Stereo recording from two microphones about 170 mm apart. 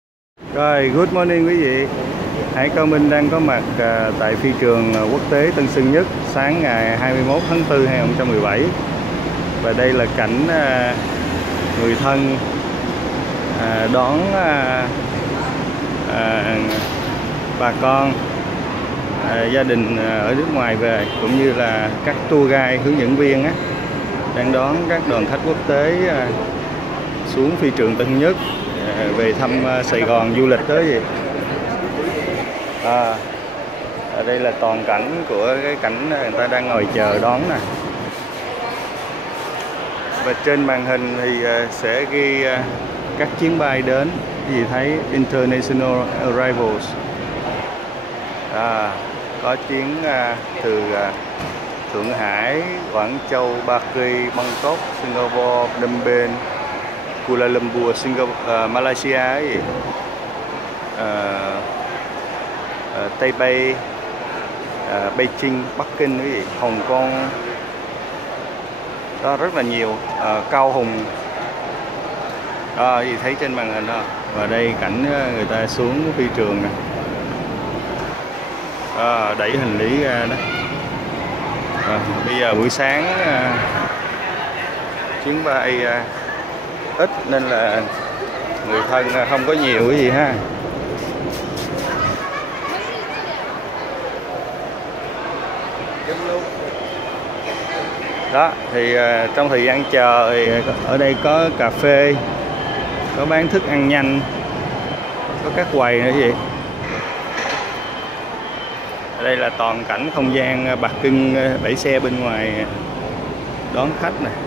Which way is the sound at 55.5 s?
15° right (ahead or behind).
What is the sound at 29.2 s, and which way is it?
Speech, centre (ahead or behind).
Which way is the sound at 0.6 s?
15° right (ahead or behind).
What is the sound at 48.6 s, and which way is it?
Speech, 10° right (ahead or behind).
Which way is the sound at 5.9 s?
15° right (ahead or behind).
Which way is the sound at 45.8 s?
10° right (ahead or behind).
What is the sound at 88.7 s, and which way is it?
Speech, 5° right (ahead or behind).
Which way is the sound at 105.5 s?
5° right (ahead or behind).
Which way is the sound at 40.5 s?
15° right (ahead or behind).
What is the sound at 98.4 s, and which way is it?
Speech, 10° right (ahead or behind).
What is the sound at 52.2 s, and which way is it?
Speech, 15° right (ahead or behind).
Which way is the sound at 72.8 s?
10° right (ahead or behind).